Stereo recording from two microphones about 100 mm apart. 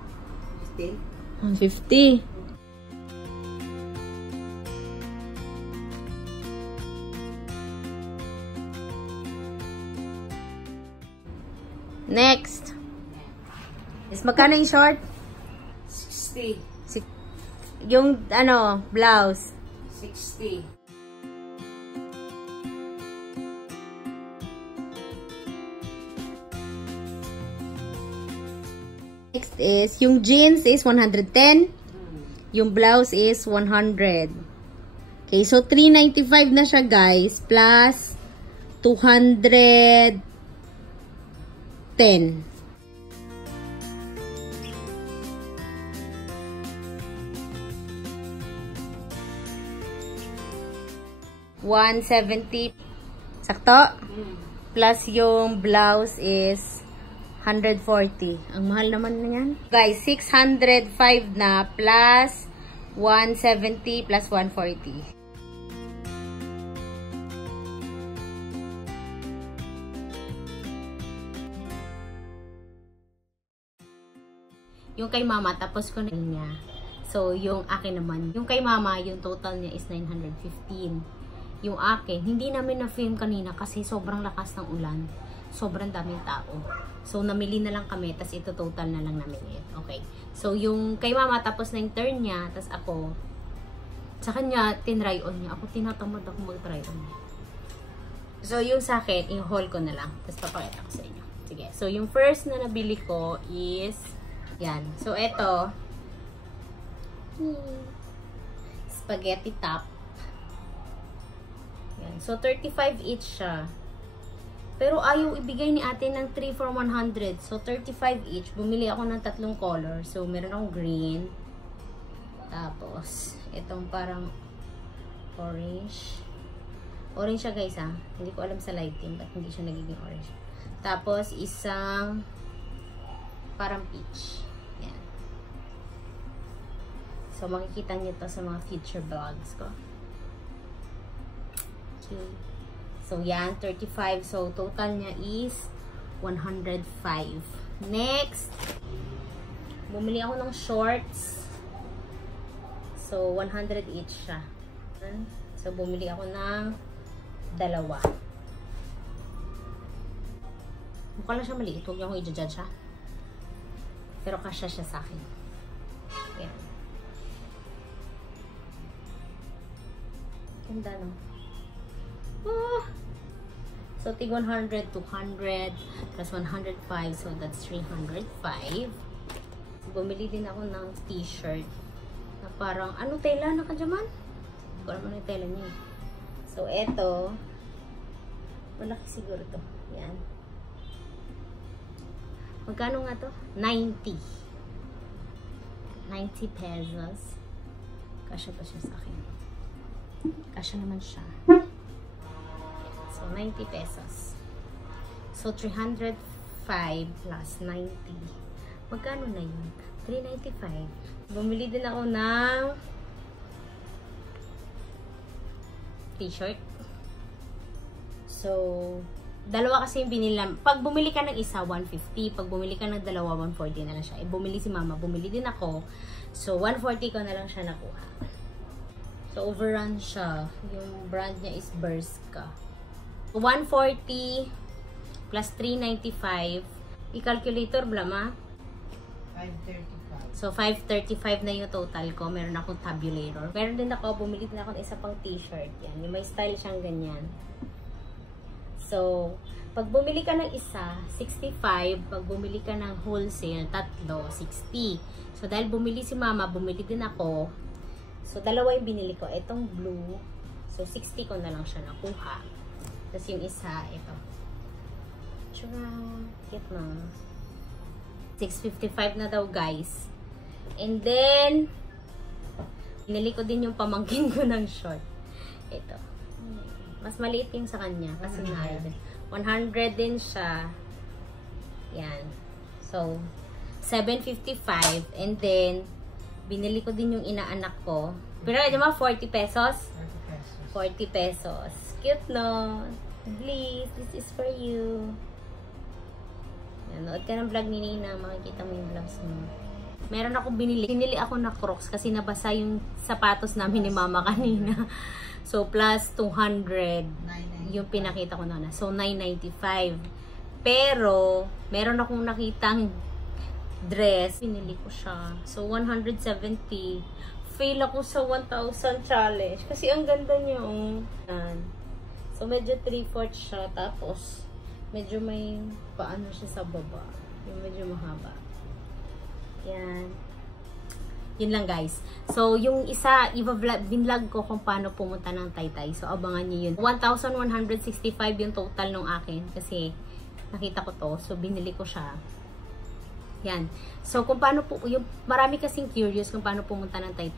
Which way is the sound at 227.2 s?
15° right (ahead or behind).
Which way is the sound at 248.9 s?
15° right (ahead or behind).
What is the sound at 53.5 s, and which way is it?
A woman's voice, 25° right (ahead or behind).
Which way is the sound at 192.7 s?
5° right (ahead or behind).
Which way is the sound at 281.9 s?
10° right (ahead or behind).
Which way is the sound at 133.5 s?
Centre (ahead or behind).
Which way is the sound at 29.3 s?
40° right (ahead or behind).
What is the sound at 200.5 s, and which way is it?
A woman's voice, centre (ahead or behind).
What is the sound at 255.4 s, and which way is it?
A woman's voice, centre (ahead or behind).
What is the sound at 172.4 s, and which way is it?
A woman's voice, centre (ahead or behind).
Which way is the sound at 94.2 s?
Centre (ahead or behind).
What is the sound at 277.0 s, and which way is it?
A woman's voice, 15° right (ahead or behind).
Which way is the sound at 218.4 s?
15° right (ahead or behind).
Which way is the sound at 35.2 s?
40° right (ahead or behind).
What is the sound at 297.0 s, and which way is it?
A woman's voice, 10° right (ahead or behind).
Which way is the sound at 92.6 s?
Centre (ahead or behind).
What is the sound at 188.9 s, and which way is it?
A woman's voice, 20° right (ahead or behind).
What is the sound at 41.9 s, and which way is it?
A woman's voice, 55° right (ahead or behind).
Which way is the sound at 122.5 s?
Centre (ahead or behind).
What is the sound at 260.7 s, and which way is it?
A woman's voice, 20° right (ahead or behind).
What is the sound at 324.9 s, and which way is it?
A woman's voice, 5° right (ahead or behind).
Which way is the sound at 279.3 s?
15° right (ahead or behind).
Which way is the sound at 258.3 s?
20° right (ahead or behind).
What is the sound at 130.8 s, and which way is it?
A woman's voice, centre (ahead or behind).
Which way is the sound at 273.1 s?
5° right (ahead or behind).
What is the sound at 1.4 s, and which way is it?
A woman's voice, 55° right (ahead or behind).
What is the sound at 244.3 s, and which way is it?
A woman's voice, 15° right (ahead or behind).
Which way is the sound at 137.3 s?
5° left (ahead or behind).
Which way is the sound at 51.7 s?
15° right (ahead or behind).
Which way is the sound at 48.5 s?
Centre (ahead or behind).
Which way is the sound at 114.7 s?
5° right (ahead or behind).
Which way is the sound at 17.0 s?
30° right (ahead or behind).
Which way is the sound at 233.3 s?
Centre (ahead or behind).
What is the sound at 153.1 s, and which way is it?
A woman's voice, 20° right (ahead or behind).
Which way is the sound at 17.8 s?
20° right (ahead or behind).